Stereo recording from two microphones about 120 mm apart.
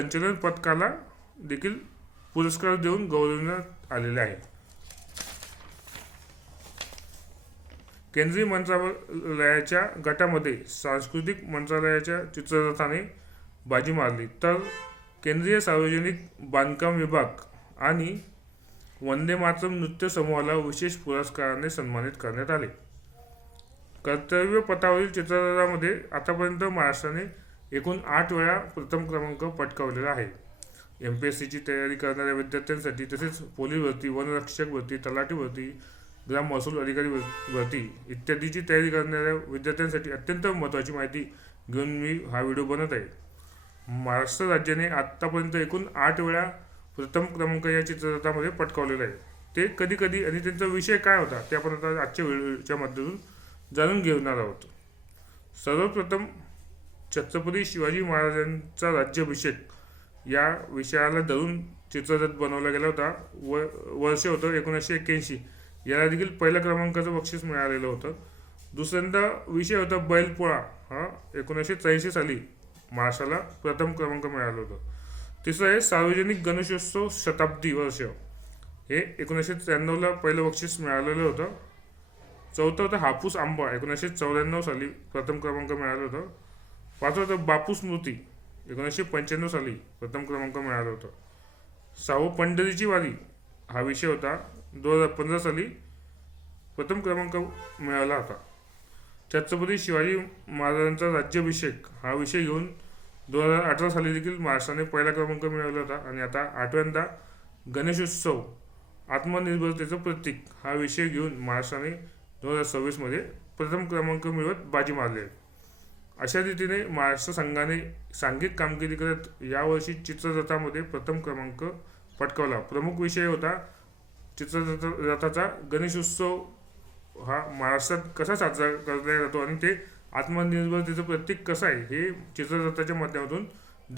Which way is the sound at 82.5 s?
20° left (ahead or behind).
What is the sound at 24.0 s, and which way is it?
Speech, 20° left (ahead or behind).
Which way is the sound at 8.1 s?
20° left (ahead or behind).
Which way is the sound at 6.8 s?
55° right (ahead or behind).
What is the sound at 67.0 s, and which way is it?
Speech, 20° left (ahead or behind).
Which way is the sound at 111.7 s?
20° left (ahead or behind).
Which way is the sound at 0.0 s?
20° left (ahead or behind).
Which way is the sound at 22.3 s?
20° left (ahead or behind).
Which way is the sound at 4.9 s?
40° right (ahead or behind).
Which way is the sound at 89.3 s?
20° left (ahead or behind).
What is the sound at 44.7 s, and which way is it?
Speech, 20° left (ahead or behind).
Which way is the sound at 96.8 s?
20° left (ahead or behind).